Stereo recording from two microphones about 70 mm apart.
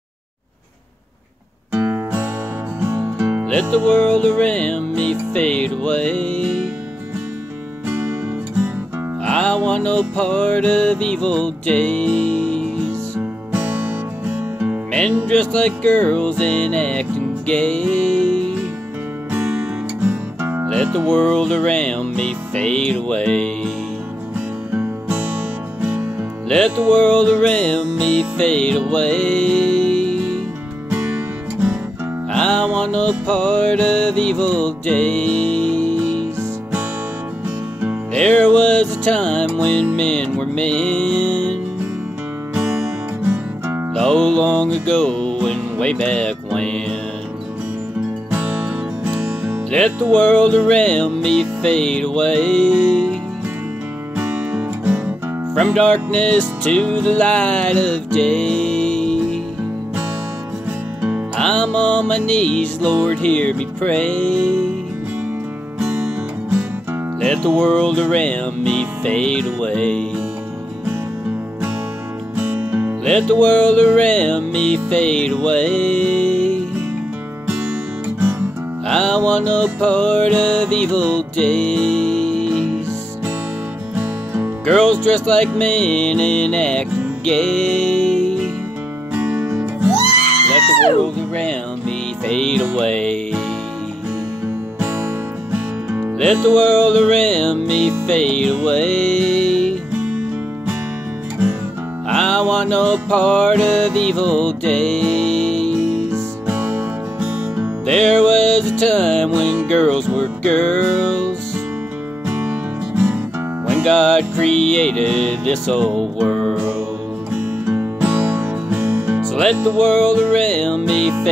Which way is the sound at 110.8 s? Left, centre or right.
Centre.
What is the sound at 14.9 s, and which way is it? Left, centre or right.
Music, centre.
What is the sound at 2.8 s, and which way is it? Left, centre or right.
Music, right.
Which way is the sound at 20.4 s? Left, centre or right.
Right.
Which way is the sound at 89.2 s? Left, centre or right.
Right.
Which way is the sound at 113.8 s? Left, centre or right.
Centre.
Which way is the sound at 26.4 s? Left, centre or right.
Centre.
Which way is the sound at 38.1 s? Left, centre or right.
Centre.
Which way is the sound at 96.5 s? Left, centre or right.
Centre.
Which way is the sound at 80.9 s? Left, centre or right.
Centre.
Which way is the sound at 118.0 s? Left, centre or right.
Right.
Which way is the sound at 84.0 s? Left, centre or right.
Right.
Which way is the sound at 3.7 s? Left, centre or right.
Centre.